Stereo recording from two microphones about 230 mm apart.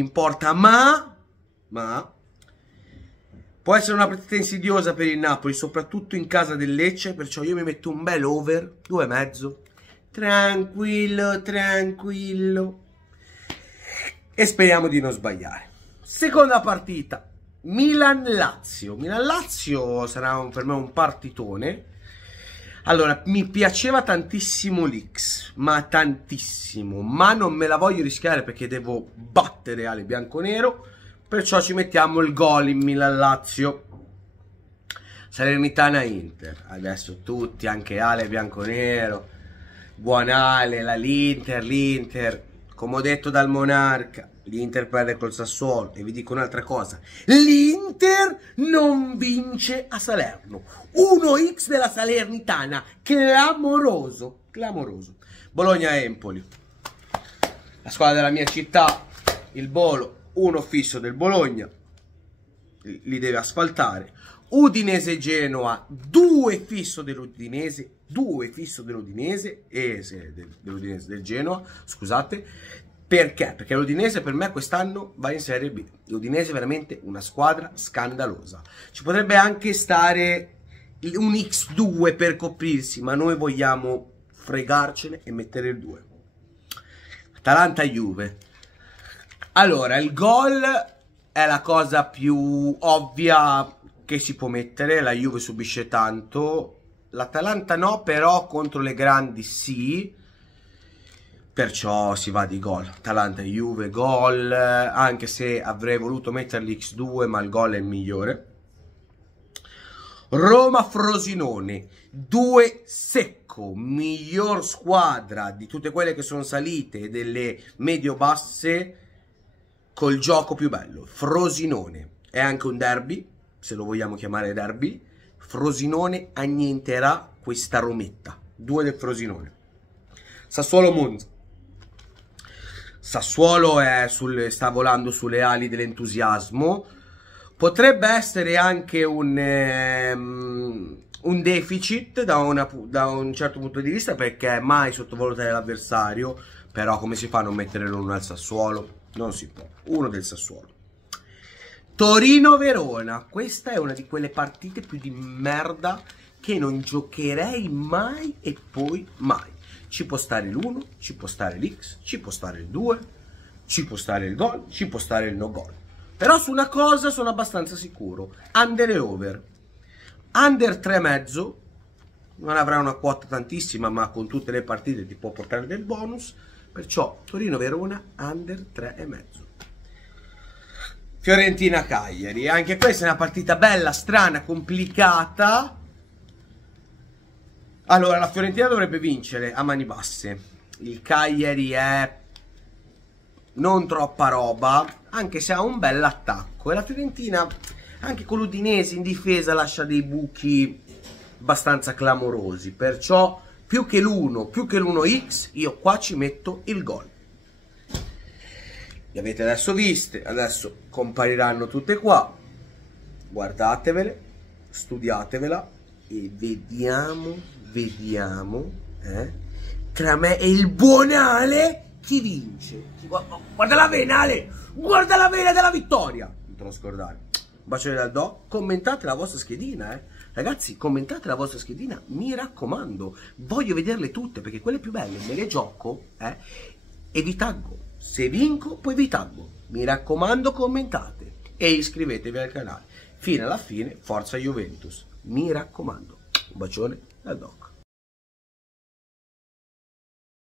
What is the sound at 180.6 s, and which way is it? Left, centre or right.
Speech, centre.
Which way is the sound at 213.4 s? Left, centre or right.
Centre.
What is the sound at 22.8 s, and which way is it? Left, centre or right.
Speech, centre.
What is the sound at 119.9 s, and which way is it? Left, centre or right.
A man's voice, centre.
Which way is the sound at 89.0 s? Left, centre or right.
Centre.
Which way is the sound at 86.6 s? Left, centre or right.
Centre.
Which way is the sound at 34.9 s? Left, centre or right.
Centre.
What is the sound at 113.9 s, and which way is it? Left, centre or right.
A man's voice, centre.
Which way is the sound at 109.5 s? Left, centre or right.
Centre.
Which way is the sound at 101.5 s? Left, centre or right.
Centre.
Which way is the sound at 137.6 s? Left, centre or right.
Centre.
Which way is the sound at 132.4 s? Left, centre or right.
Centre.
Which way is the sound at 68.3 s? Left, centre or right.
Centre.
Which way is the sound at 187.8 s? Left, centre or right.
Centre.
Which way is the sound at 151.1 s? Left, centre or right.
Centre.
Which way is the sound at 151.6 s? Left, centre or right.
Centre.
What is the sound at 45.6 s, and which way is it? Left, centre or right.
Speech, centre.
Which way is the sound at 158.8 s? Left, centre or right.
Centre.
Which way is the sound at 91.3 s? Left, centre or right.
Centre.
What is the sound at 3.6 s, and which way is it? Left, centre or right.
A man's voice, centre.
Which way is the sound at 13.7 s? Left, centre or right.
Centre.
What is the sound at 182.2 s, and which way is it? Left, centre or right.
Speech, centre.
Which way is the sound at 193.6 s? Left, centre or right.
Centre.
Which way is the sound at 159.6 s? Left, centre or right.
Centre.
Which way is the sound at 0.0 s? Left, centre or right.
Centre.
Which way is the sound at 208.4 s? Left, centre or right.
Centre.